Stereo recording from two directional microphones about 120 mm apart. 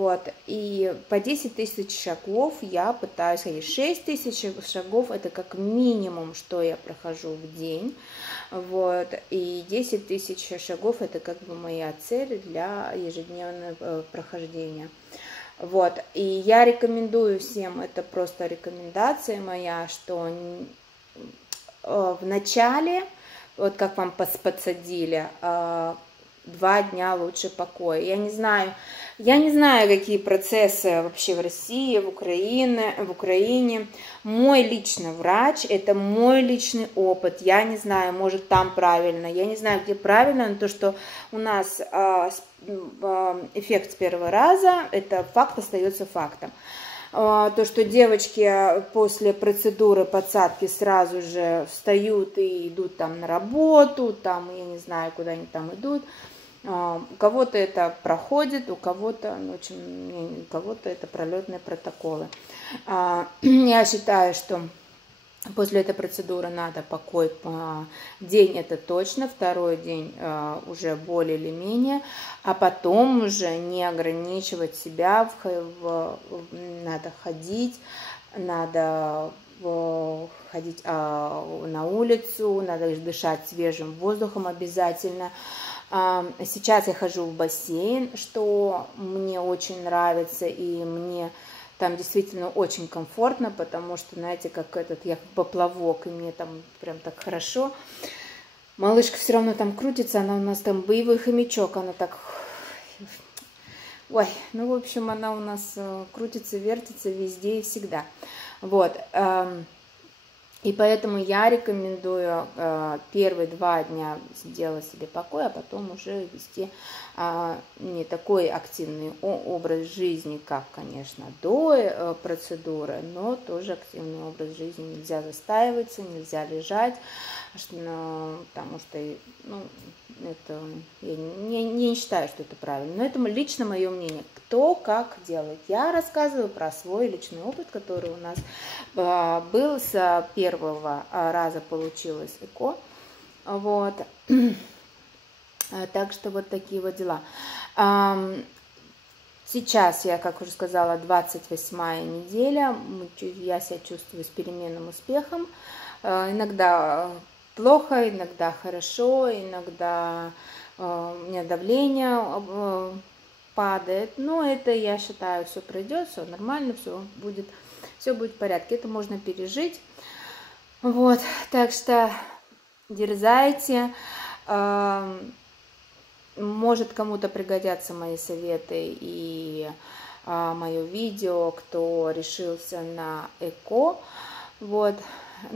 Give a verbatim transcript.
Вот, и по десять тысяч шагов я пытаюсь ходить. шесть тысяч шагов это как минимум, что я прохожу в день. Вот, и десять тысяч шагов это как бы моя цель для ежедневного прохождения. Вот, и я рекомендую всем, это просто рекомендация моя, что в начале, вот как вам подсадили, два дня лучше покоя. Я не знаю, я не знаю, какие процессы вообще в России, в Украине, в Украине. Мой личный врач, это мой личный опыт. Я не знаю, может там правильно, я не знаю, где правильно, но то, что у нас а, а, эффект с первого раза, это факт остается фактом. То, что девочки после процедуры подсадки сразу же встают и идут там на работу, там, я не знаю, куда они там идут. У кого-то это проходит, у кого-то, ну, у кого-то это пролетные протоколы. Я считаю, что после этой процедуры надо покой. День это точно, второй день уже более или менее, а потом уже не ограничивать себя, надо ходить, надо ходить на улицу, надо дышать свежим воздухом обязательно. Сейчас я хожу в бассейн, что мне очень нравится, и мне там действительно очень комфортно, потому что, знаете, как этот, я как поплавок, и мне там прям так хорошо. Малышка все равно там крутится, она у нас там боевой хомячок, она так... Ой, ну, в общем, она у нас крутится, вертится везде и всегда. Вот. И поэтому я рекомендую первые два дня сделать себе покой, а потом уже вести не такой активный образ жизни, как, конечно, до процедуры, но тоже активный образ жизни. Нельзя застаиваться, нельзя лежать, потому что, ну, это, я не, не считаю, что это правильно. Но это лично мое мнение. Кто как делает. Я рассказываю про свой личный опыт, который у нас был с первого раза получилось ЭКО. Вот. Так что вот такие вот дела. Сейчас я, как уже сказала, двадцать восьмая неделя. Я себя чувствую с переменным успехом. Иногда плохо, иногда хорошо, иногда э, у меня давление э, падает, но это, я считаю, все пройдет, все нормально, все будет, все будет в порядке, это можно пережить. Вот, так что дерзайте, э, может кому-то пригодятся мои советы и э, мое видео, кто решился на ЭКО, вот.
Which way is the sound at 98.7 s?
20° left (ahead or behind).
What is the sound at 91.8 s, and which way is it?
Speech, 20° left (ahead or behind).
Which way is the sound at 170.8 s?
10° left (ahead or behind).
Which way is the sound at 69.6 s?
20° left (ahead or behind).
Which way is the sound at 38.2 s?
Centre (ahead or behind).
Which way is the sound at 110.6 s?
20° left (ahead or behind).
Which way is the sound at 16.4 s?
15° left (ahead or behind).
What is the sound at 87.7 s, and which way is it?
Speech, 20° left (ahead or behind).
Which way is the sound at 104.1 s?
20° left (ahead or behind).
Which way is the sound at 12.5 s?
20° left (ahead or behind).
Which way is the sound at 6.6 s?
10° left (ahead or behind).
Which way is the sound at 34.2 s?
15° left (ahead or behind).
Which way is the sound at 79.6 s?
30° left (ahead or behind).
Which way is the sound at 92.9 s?
15° left (ahead or behind).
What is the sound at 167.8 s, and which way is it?
Speech, 20° left (ahead or behind).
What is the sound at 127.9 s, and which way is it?
Speech, 20° left (ahead or behind).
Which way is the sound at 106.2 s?
10° left (ahead or behind).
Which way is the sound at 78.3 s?
20° left (ahead or behind).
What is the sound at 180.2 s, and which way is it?
Speech, 15° left (ahead or behind).